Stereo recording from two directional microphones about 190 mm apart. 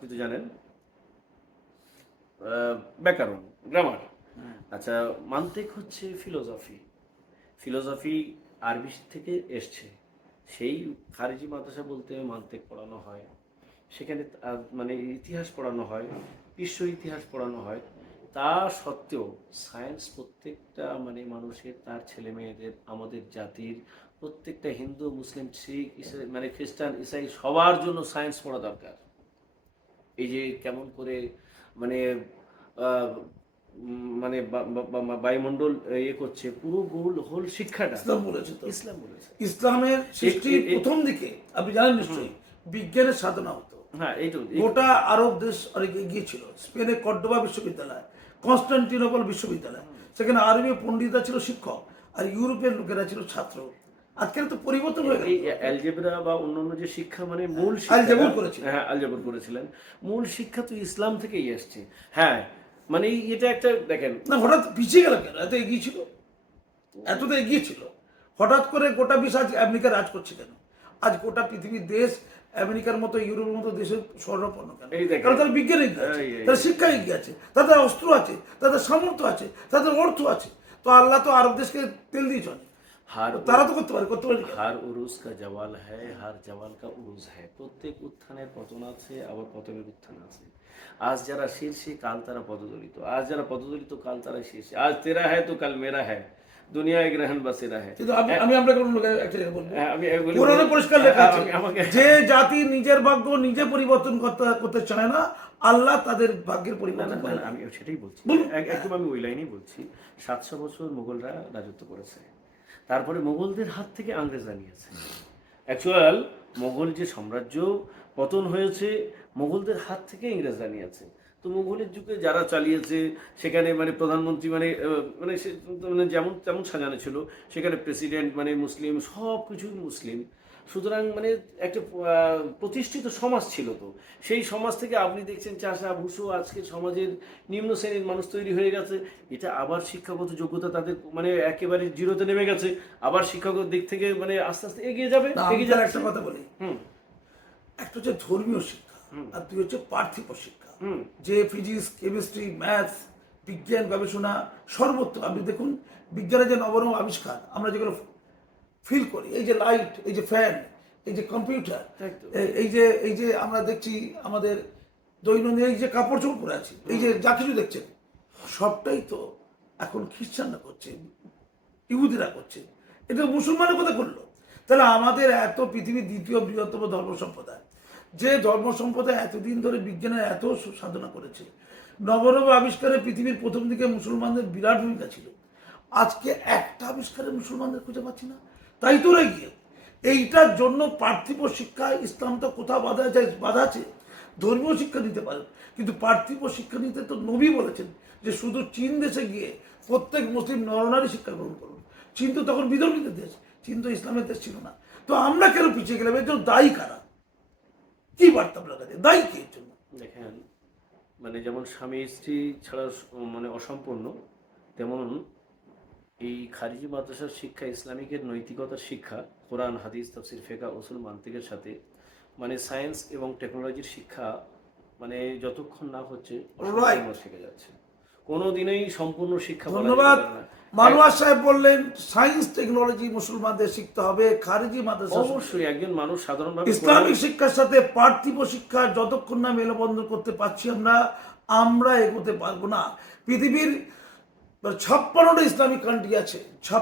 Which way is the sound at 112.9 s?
10° right (ahead or behind).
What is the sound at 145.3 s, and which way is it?
A man's voice, 15° left (ahead or behind).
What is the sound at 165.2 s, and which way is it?
A man's voice, 20° left (ahead or behind).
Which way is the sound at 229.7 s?
15° left (ahead or behind).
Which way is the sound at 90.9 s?
5° right (ahead or behind).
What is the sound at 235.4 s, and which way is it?
Speech, 10° right (ahead or behind).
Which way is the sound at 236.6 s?
15° left (ahead or behind).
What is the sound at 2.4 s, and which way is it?
Speech, 15° right (ahead or behind).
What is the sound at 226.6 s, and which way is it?
Speech, 20° left (ahead or behind).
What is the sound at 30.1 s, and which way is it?
Speech, 5° right (ahead or behind).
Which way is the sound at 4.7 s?
10° right (ahead or behind).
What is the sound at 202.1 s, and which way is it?
A man's voice, 10° left (ahead or behind).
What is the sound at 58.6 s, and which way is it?
Speech, 10° right (ahead or behind).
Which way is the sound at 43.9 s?
10° right (ahead or behind).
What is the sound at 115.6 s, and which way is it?
Speech, 5° right (ahead or behind).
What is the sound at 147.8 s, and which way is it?
A man's voice, 10° left (ahead or behind).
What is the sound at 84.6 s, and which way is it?
Speech, 5° right (ahead or behind).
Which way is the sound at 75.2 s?
10° left (ahead or behind).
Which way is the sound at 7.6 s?
10° right (ahead or behind).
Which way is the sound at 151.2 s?
15° left (ahead or behind).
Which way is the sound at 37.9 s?
15° left (ahead or behind).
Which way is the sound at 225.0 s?
10° right (ahead or behind).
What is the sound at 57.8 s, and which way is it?
A man's voice, 15° left (ahead or behind).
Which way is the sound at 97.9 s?
15° left (ahead or behind).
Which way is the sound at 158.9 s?
20° left (ahead or behind).